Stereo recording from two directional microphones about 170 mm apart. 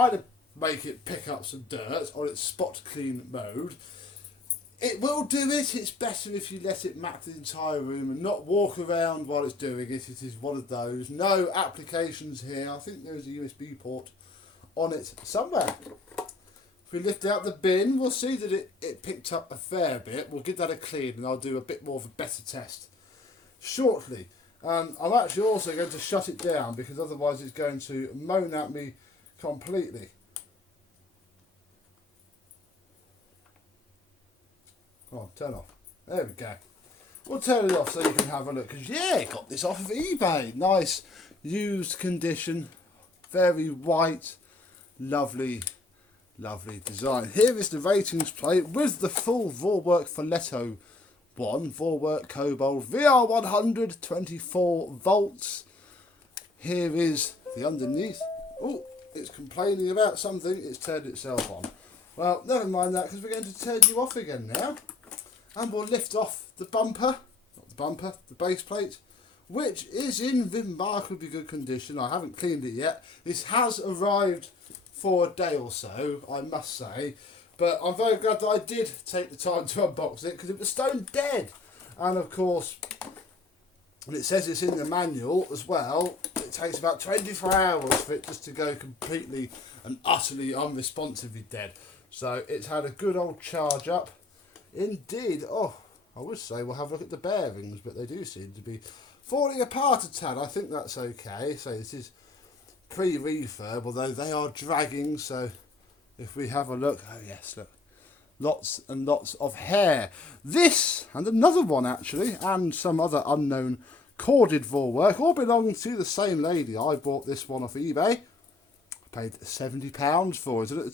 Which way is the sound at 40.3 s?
15° left (ahead or behind).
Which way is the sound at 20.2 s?
35° left (ahead or behind).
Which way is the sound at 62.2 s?
15° left (ahead or behind).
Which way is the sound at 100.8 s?
20° left (ahead or behind).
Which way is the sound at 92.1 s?
10° left (ahead or behind).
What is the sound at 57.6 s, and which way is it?
Speech, 30° left (ahead or behind).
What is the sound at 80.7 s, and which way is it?
Speech, 5° left (ahead or behind).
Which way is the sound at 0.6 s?
25° left (ahead or behind).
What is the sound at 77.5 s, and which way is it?
Speech, 35° left (ahead or behind).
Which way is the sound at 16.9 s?
25° left (ahead or behind).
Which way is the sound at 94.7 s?
15° left (ahead or behind).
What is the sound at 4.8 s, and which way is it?
Speech, 25° left (ahead or behind).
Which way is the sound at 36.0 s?
15° left (ahead or behind).